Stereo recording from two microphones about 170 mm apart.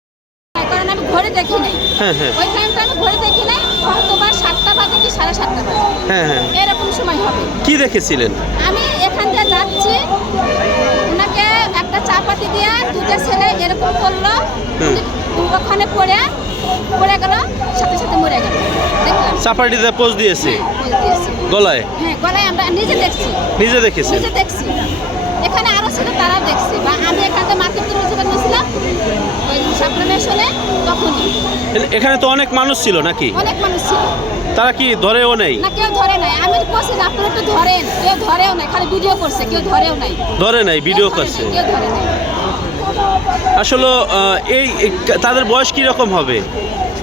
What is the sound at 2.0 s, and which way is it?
Speech, 30° right (ahead or behind).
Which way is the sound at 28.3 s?
30° right (ahead or behind).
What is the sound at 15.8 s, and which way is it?
Speech, 25° right (ahead or behind).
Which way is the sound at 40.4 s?
30° right (ahead or behind).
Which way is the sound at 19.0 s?
25° right (ahead or behind).